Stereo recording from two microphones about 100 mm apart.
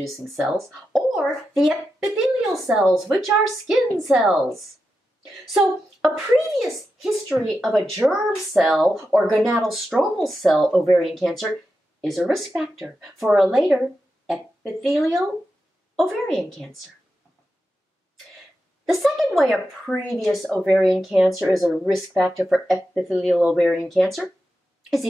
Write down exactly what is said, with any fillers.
producing cells, or the epithelial cells, which are skin cells. So a previous history of a germ cell or gonadal stromal cell ovarian cancer is a risk factor for a later epithelial ovarian cancer. The second way a previous ovarian cancer is a risk factor for epithelial ovarian cancer is if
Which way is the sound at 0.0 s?
Centre (ahead or behind).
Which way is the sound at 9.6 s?
Centre (ahead or behind).